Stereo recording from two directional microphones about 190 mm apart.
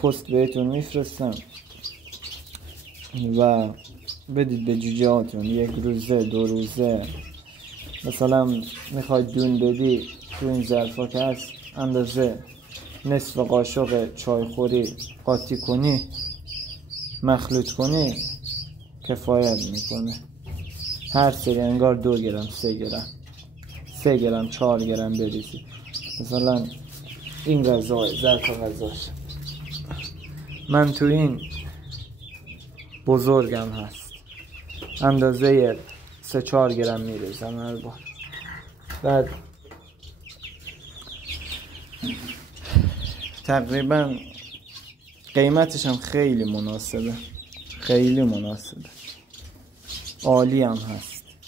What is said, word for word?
پست بهتون میفرستم و بدید به جوجه هاتون. یک روزه، دو روزه، مثلا میخواید دون بدی تو این ظرفا که هست اندازه نصف قاشق چای خوری قاطی کنی، مخلوط کنی، کفایت میکنه. هر سری انگار دو گرم، سه گرم، سه گرم، چهار گرم بریزی. مثلا این غذا، ظرف غذاش من تو این بزرگم هست اندازه سه چهار گرم میریزم هر بار. بعد تقریبا قیمتش هم خیلی مناسبه، خیلی مناسبه، عالی هم هست.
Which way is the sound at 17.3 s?
25° right (ahead or behind).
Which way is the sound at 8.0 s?
25° right (ahead or behind).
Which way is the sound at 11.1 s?
10° right (ahead or behind).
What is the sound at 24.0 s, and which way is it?
Speech, 20° right (ahead or behind).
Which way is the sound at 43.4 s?
Centre (ahead or behind).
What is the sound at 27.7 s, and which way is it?
Speech, 25° right (ahead or behind).